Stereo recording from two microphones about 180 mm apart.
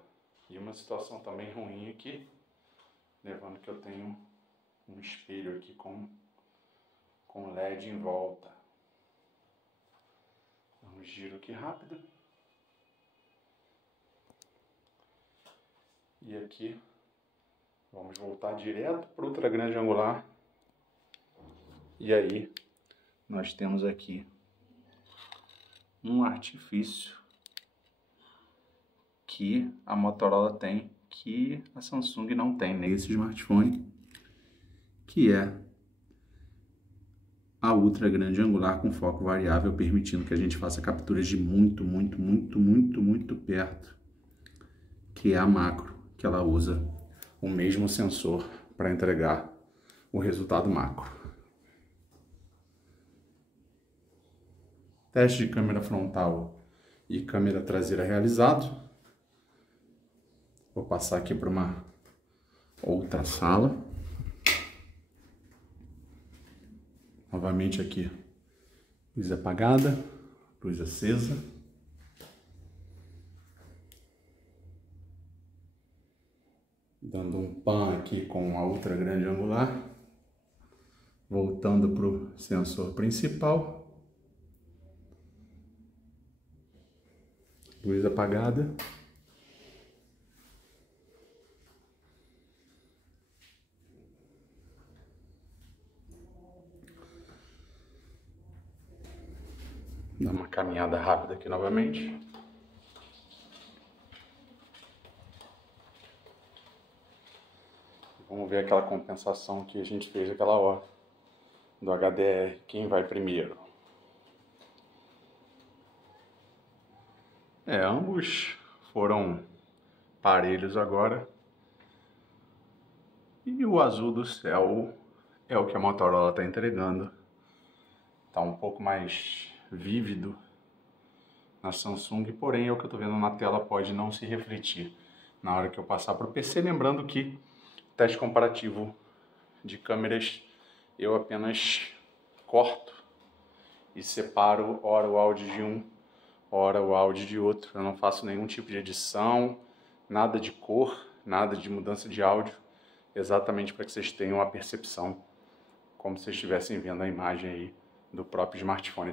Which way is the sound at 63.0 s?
10° left (ahead or behind).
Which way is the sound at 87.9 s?
5° left (ahead or behind).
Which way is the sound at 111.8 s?
30° right (ahead or behind).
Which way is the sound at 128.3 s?
10° right (ahead or behind).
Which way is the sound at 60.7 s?
Centre (ahead or behind).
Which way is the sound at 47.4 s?
10° right (ahead or behind).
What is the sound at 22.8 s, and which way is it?
Speech, 50° right (ahead or behind).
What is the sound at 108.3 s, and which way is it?
Speech, 20° right (ahead or behind).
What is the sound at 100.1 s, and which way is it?
A man's voice, 5° right (ahead or behind).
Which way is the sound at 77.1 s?
30° right (ahead or behind).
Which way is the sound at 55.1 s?
Centre (ahead or behind).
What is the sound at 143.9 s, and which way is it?
Speech, 5° right (ahead or behind).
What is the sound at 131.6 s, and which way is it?
Speech, 10° right (ahead or behind).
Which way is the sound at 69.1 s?
10° right (ahead or behind).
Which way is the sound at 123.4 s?
Centre (ahead or behind).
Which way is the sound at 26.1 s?
45° right (ahead or behind).